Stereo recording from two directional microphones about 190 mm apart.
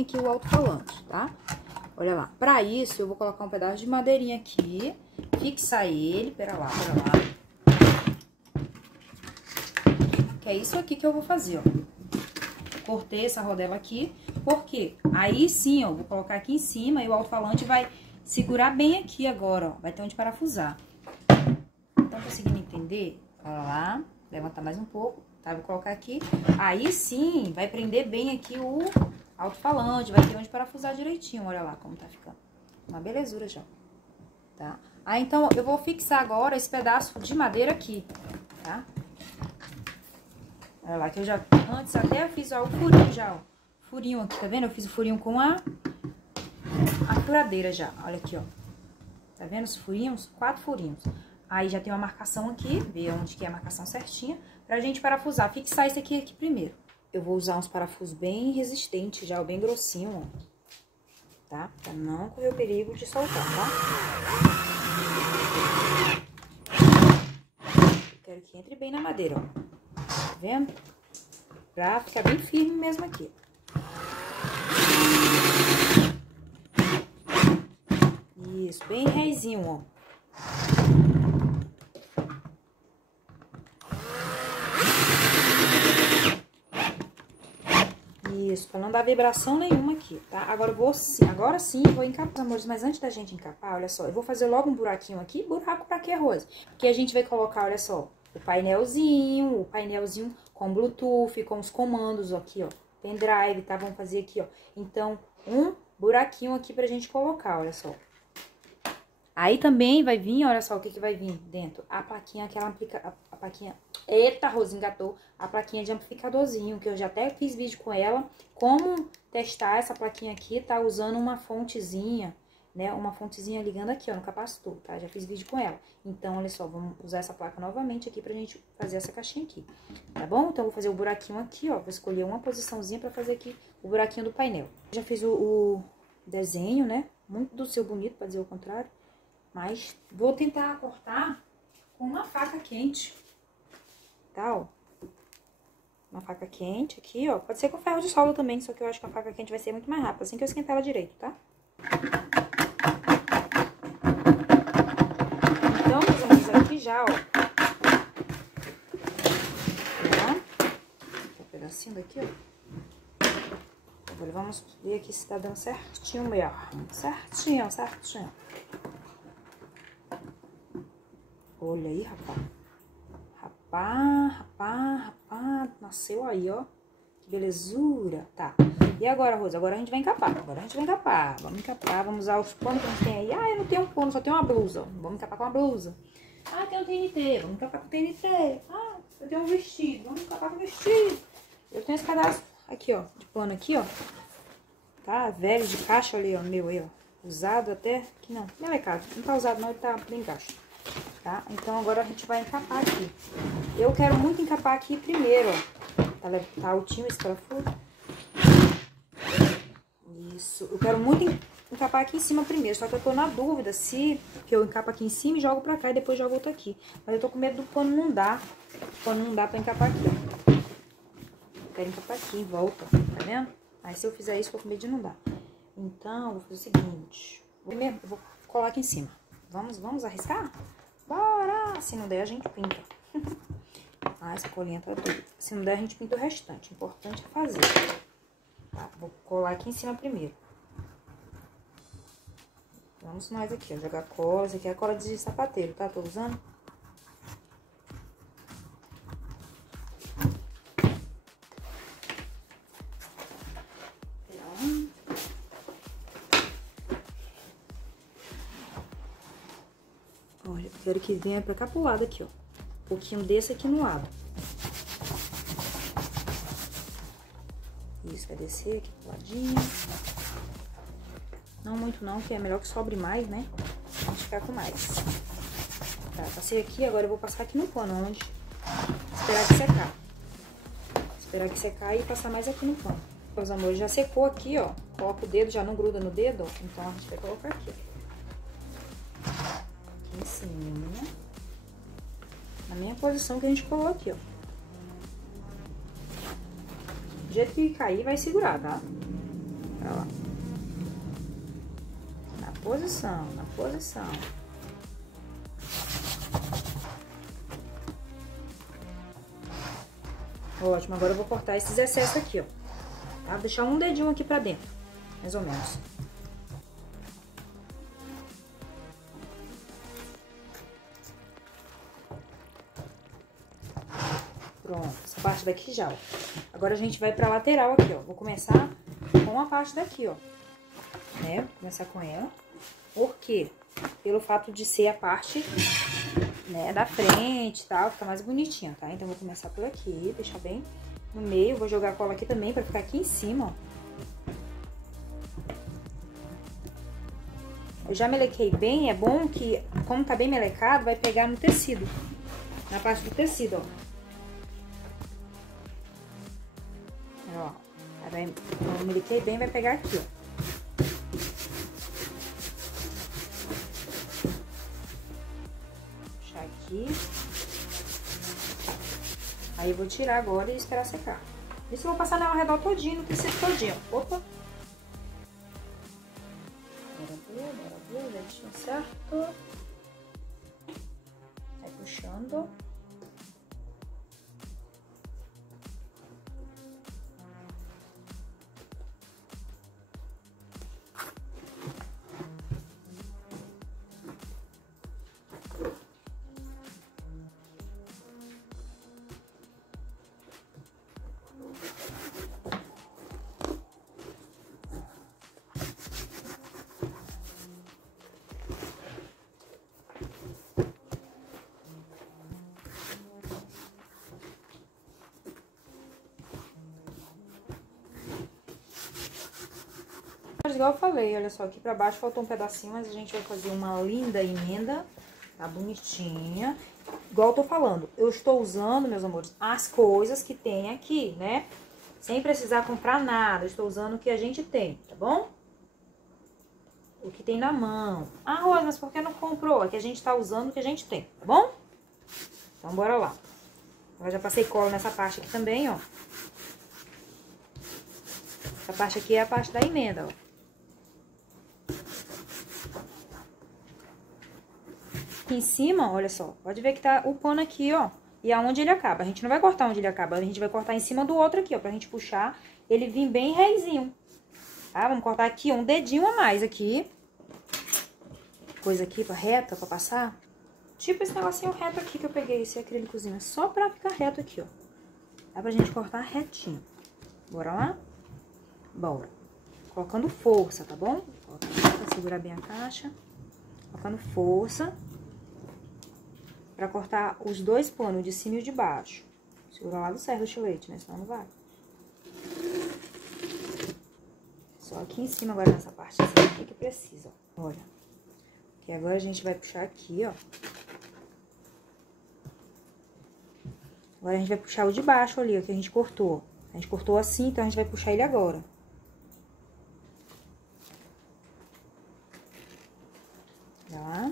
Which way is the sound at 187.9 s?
50° left (ahead or behind).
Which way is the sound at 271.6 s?
20° left (ahead or behind).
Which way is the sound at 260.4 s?
5° left (ahead or behind).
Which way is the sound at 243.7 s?
10° left (ahead or behind).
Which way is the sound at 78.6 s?
20° left (ahead or behind).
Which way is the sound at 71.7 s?
25° left (ahead or behind).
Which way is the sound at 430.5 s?
5° left (ahead or behind).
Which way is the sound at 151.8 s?
5° right (ahead or behind).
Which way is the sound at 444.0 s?
10° left (ahead or behind).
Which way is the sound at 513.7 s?
20° left (ahead or behind).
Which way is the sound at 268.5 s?
20° left (ahead or behind).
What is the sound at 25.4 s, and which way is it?
Speech, 30° left (ahead or behind).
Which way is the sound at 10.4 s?
25° left (ahead or behind).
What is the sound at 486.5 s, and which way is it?
A woman's voice, 10° left (ahead or behind).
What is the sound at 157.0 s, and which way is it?
Wood, centre (ahead or behind).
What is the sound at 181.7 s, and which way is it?
Speech, 35° left (ahead or behind).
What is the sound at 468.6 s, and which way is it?
Speech, 15° left (ahead or behind).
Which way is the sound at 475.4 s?
10° left (ahead or behind).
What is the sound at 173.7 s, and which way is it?
A woman's voice, 25° left (ahead or behind).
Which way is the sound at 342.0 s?
20° left (ahead or behind).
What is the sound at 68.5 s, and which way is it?
A woman's voice, 20° left (ahead or behind).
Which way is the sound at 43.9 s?
30° left (ahead or behind).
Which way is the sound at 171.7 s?
20° left (ahead or behind).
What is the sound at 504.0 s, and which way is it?
Speech, 15° left (ahead or behind).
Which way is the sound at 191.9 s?
25° left (ahead or behind).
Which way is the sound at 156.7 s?
10° left (ahead or behind).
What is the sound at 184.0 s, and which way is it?
A woman's voice, 25° left (ahead or behind).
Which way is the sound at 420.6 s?
20° left (ahead or behind).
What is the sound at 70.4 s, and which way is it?
Speech, 25° left (ahead or behind).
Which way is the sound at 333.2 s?
45° left (ahead or behind).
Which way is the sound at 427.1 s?
15° left (ahead or behind).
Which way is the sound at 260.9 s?
20° left (ahead or behind).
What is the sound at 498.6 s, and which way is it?
A woman's voice, 25° left (ahead or behind).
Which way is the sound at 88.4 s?
20° left (ahead or behind).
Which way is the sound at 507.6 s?
30° left (ahead or behind).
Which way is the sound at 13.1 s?
30° left (ahead or behind).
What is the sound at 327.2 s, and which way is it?
Speech, 25° left (ahead or behind).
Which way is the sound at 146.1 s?
Centre (ahead or behind).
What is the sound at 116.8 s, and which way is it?
Speech, 20° left (ahead or behind).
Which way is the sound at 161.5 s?
25° left (ahead or behind).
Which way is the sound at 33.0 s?
25° left (ahead or behind).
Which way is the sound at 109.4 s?
10° left (ahead or behind).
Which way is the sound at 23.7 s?
30° left (ahead or behind).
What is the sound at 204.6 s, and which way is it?
Speech, 20° left (ahead or behind).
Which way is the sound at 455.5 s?
5° left (ahead or behind).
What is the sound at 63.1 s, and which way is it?
Speech, 10° right (ahead or behind).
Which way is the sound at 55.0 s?
20° left (ahead or behind).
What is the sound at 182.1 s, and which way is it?
A woman's voice, 20° left (ahead or behind).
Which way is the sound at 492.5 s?
10° right (ahead or behind).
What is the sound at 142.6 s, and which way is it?
Speech, 65° left (ahead or behind).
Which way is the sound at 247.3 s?
Centre (ahead or behind).